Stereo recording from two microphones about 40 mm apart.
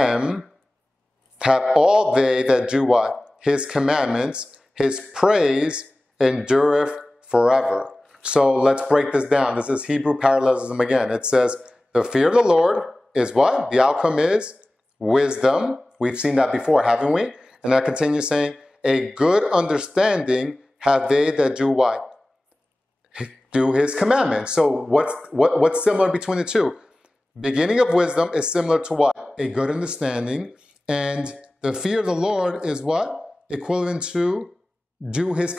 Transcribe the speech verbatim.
him have all they that do what? His commandments. His praise endureth forever. So let's break this down. This is Hebrew parallelism again. It says, the fear of the Lord is what? The outcome is wisdom. We've seen that before, haven't we? And I continue saying, a good understanding have they that do what? Do his commandments. So what's, what, what's similar between the two? Beginning of wisdom is similar to what? A good understanding. And the fear of the Lord is what? Equivalent to do his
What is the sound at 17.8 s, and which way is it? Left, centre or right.
Speech, right.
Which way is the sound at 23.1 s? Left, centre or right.
Right.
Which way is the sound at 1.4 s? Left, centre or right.
Right.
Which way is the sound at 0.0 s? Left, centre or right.
Right.